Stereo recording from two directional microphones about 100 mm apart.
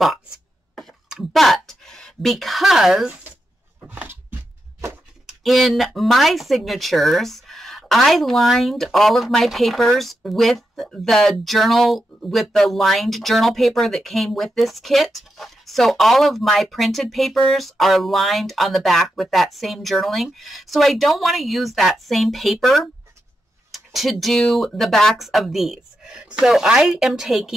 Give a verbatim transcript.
spots. But because in my signatures, I lined all of my papers with the journal, with the lined journal paper that came with this kit. So all of my printed papers are lined on the back with that same journaling. So I don't want to use that same paper to do the backs of these. So I am taking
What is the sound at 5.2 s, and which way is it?
Speech, centre (ahead or behind).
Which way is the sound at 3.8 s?
15° right (ahead or behind).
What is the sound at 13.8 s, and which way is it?
Speech, centre (ahead or behind).